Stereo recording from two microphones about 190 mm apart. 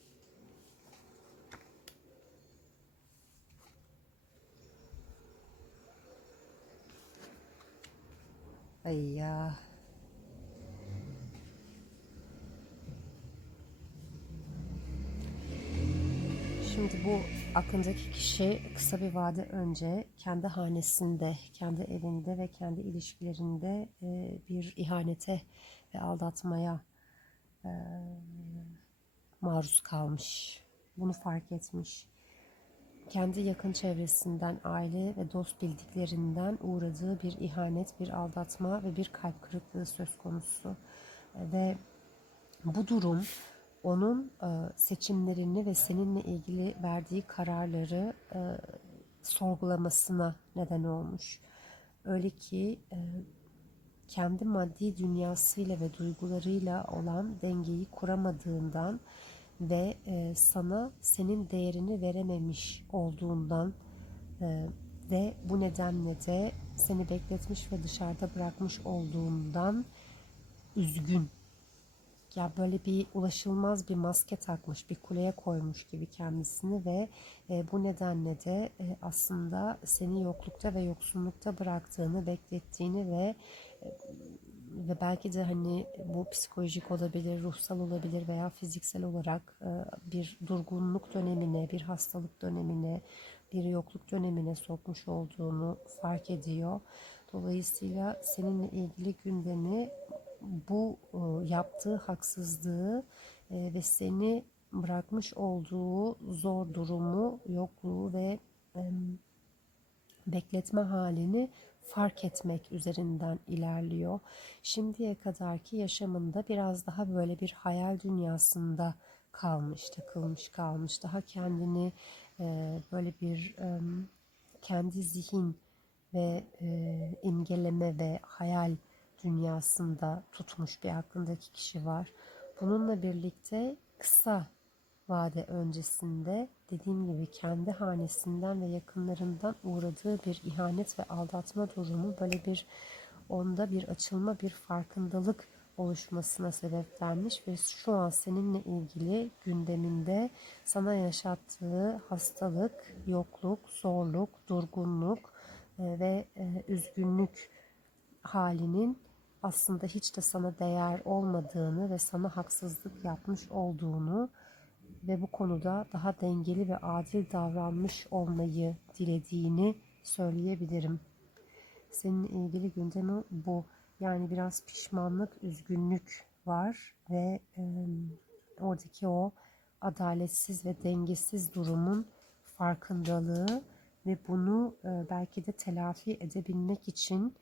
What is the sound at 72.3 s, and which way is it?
Speech, 25° left (ahead or behind).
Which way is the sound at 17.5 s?
30° left (ahead or behind).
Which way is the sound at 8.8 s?
30° left (ahead or behind).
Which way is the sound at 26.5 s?
20° left (ahead or behind).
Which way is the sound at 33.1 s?
30° left (ahead or behind).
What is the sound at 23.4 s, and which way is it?
Speech, 25° left (ahead or behind).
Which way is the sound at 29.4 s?
30° left (ahead or behind).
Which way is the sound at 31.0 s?
20° left (ahead or behind).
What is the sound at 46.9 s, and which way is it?
A woman's voice, 25° left (ahead or behind).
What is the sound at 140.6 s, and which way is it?
Speech, 25° left (ahead or behind).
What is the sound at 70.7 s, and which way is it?
Speech, 25° left (ahead or behind).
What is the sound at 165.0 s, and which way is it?
Speech, 20° left (ahead or behind).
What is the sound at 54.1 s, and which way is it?
A woman's voice, 25° left (ahead or behind).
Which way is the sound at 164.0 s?
15° left (ahead or behind).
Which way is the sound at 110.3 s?
25° left (ahead or behind).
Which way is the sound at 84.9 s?
25° left (ahead or behind).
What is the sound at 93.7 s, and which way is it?
Speech, 25° left (ahead or behind).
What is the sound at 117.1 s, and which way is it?
A woman's voice, 25° left (ahead or behind).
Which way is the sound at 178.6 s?
20° left (ahead or behind).